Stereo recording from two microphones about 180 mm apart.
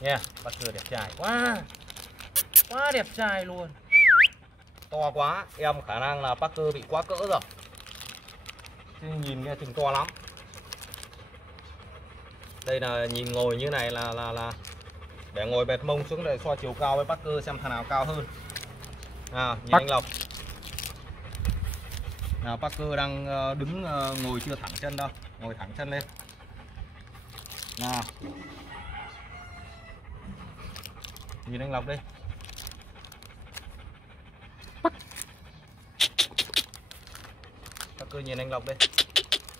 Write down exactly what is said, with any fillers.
Yeah, bắt dừa đẹp trai quá. Quá đẹp trai luôn. To quá, em khả năng là Parker bị quá cỡ rồi. Chứ nhìn nghe chừng to lắm. Đây là nhìn ngồi như này là là là để ngồi bẹt mông xuống để so chiều cao với Parker xem thằng nào cao hơn. À, nhìn Park... anh Lộc. Nào Parker đang đứng ngồi chưa thẳng chân đâu, ngồi thẳng chân lên. Nào. Nhìn anh Lộc đi. Parker nhìn anh Lộc đi.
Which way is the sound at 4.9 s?
5° right (ahead or behind).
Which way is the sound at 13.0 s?
20° left (ahead or behind).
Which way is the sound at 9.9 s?
10° left (ahead or behind).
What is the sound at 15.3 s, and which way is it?
Speech, centre (ahead or behind).